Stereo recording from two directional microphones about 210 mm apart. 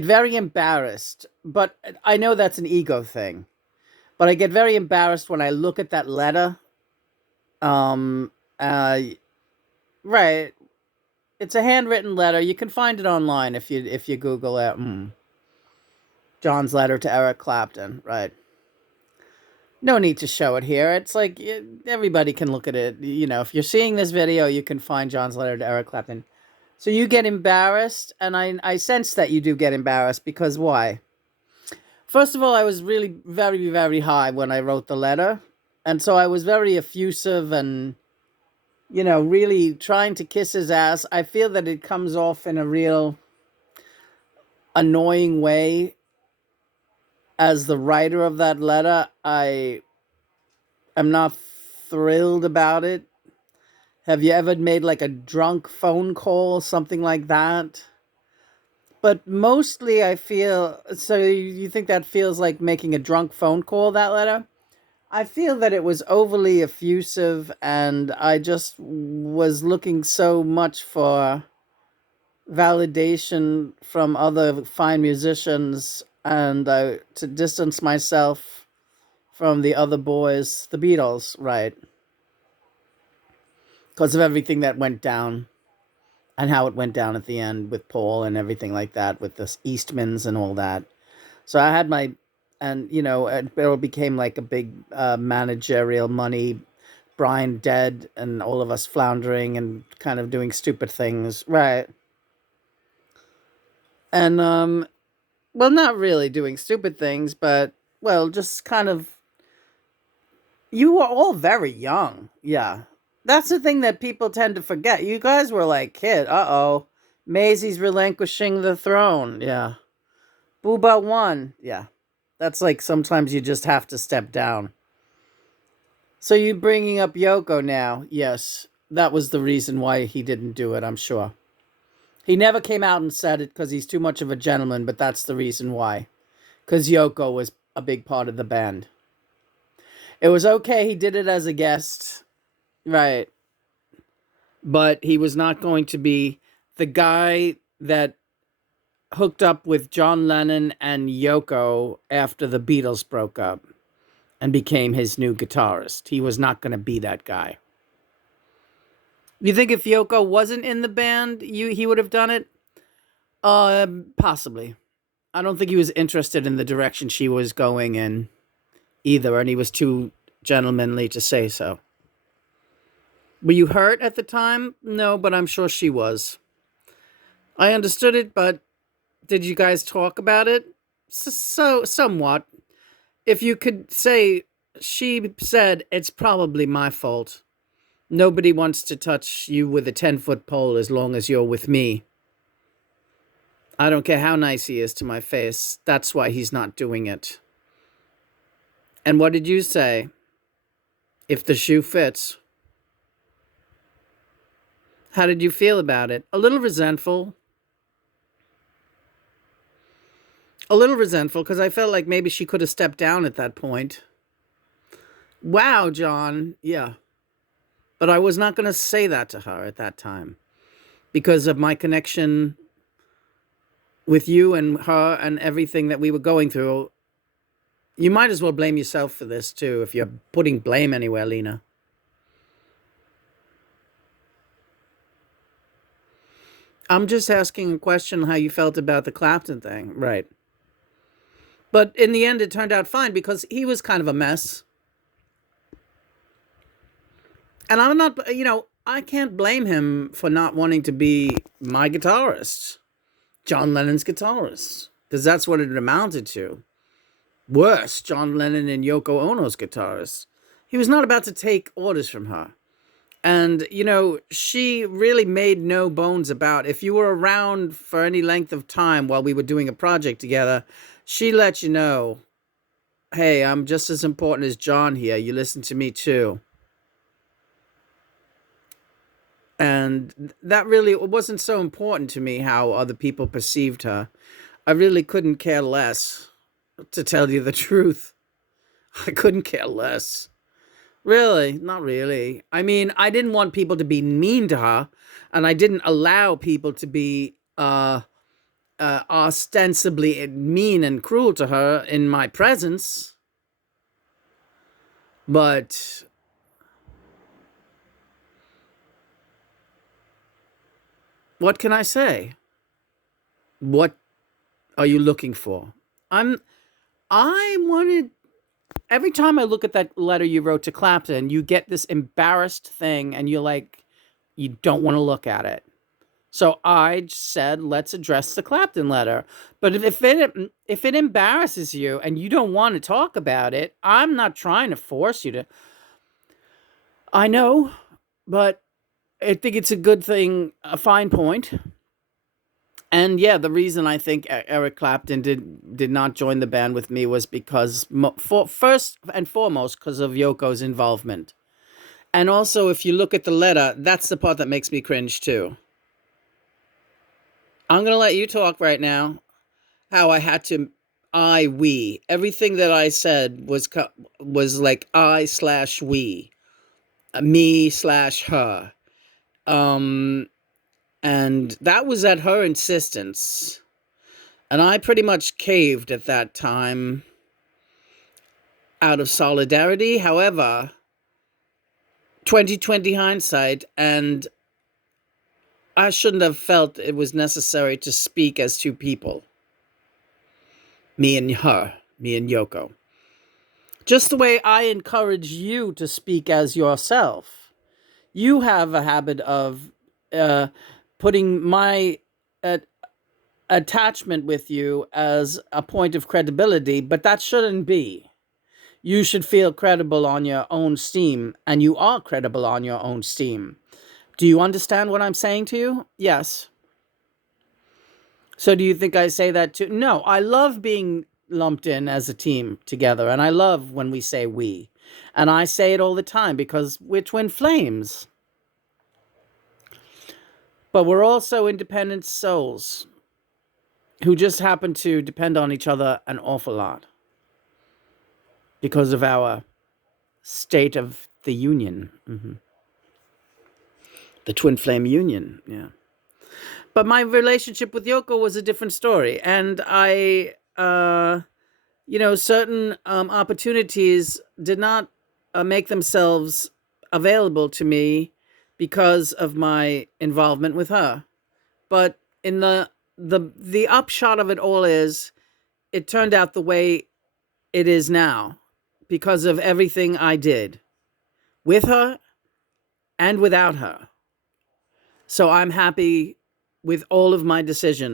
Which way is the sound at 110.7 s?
15° right (ahead or behind).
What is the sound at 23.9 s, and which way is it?
Speech, 25° right (ahead or behind).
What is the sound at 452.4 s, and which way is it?
Speech, 90° right.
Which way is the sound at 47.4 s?
20° right (ahead or behind).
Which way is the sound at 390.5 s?
55° right (ahead or behind).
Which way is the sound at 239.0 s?
50° right (ahead or behind).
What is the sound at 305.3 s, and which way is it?
Speech, 55° right (ahead or behind).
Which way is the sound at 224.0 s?
50° right (ahead or behind).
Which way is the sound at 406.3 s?
25° right (ahead or behind).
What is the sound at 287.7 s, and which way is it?
Speech, 90° right.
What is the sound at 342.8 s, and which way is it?
Speech, 30° right (ahead or behind).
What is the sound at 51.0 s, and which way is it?
Speech, 20° right (ahead or behind).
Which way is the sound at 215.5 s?
50° right (ahead or behind).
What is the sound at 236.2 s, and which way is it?
Speech, 55° right (ahead or behind).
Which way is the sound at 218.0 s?
45° right (ahead or behind).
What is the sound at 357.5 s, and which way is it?
Speech, 45° right (ahead or behind).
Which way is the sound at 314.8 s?
55° right (ahead or behind).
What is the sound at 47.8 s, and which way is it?
Speech, 20° right (ahead or behind).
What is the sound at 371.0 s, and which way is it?
Speech, 40° right (ahead or behind).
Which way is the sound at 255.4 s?
55° right (ahead or behind).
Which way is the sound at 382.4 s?
50° right (ahead or behind).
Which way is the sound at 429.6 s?
30° right (ahead or behind).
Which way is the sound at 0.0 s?
20° right (ahead or behind).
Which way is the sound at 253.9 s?
90° right.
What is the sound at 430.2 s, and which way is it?
Speech, 30° right (ahead or behind).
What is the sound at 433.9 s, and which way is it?
Speech, 30° right (ahead or behind).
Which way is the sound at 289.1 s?
55° right (ahead or behind).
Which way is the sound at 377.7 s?
50° right (ahead or behind).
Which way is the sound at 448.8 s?
90° right.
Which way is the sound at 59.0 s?
20° right (ahead or behind).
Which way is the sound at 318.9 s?
40° right (ahead or behind).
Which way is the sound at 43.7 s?
20° right (ahead or behind).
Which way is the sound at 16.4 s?
15° right (ahead or behind).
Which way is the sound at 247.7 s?
45° right (ahead or behind).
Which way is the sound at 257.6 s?
55° right (ahead or behind).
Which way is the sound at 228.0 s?
50° right (ahead or behind).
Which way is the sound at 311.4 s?
55° right (ahead or behind).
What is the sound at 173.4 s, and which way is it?
Speech, 40° right (ahead or behind).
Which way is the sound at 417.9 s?
30° right (ahead or behind).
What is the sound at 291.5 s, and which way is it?
Speech, 55° right (ahead or behind).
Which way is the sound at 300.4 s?
55° right (ahead or behind).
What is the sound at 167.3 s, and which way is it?
Speech, 35° right (ahead or behind).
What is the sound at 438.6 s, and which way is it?
Speech, 30° right (ahead or behind).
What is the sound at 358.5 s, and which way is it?
Speech, 45° right (ahead or behind).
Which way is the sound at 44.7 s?
20° right (ahead or behind).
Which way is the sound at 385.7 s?
45° right (ahead or behind).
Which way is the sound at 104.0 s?
20° right (ahead or behind).